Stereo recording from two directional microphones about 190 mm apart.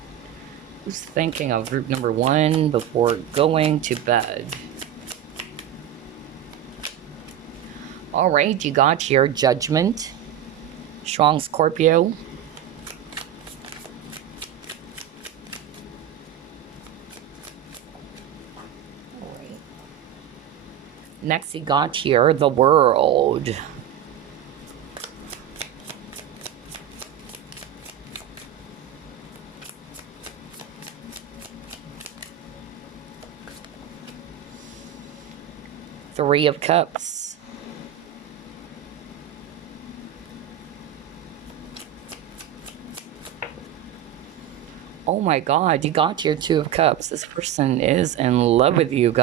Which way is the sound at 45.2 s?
35° right (ahead or behind).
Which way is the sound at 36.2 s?
30° right (ahead or behind).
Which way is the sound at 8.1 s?
40° right (ahead or behind).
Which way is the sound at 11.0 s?
30° right (ahead or behind).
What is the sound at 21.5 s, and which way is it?
Speech, 25° right (ahead or behind).